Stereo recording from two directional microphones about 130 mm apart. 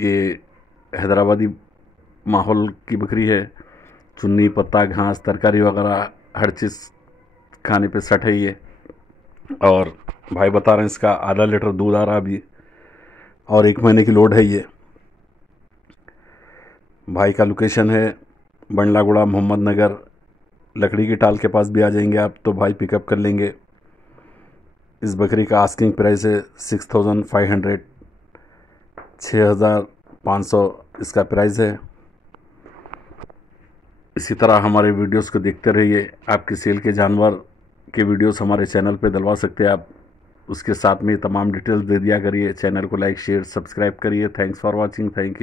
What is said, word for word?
ये हैदराबादी माहौल की बकरी है। चुन्नी, पत्ता, घास, तरकारी वगैरह हर चीज़ खाने पे सेट है ये। और भाई बता रहे हैं इसका आधा लीटर दूध आ रहा अभी, और एक महीने की लोड है ये। भाई का लोकेशन है बंडलागुड़ा, मोहम्मद नगर, लकड़ी की टाल के पास भी आ जाएंगे आप तो भाई पिकअप कर लेंगे। इस बकरी का आस्किंग प्राइस है सिक्स थाउजेंड फाइव हंड्रेड, छः हज़ार पाँच सौ इसका प्राइस है। इसी तरह हमारे वीडियोस को देखते रहिए। आपकी सेल के जानवर के वीडियोस हमारे चैनल पे डलवा सकते हैं आप, उसके साथ में तमाम डिटेल्स दे दिया करिए। चैनल को लाइक, शेयर, सब्सक्राइब करिए। Thanks for watching. Thank you.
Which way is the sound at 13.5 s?
25° left (ahead or behind).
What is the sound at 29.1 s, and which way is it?
Speech, 25° left (ahead or behind).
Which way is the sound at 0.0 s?
25° left (ahead or behind).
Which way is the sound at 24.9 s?
25° left (ahead or behind).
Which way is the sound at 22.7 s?
20° left (ahead or behind).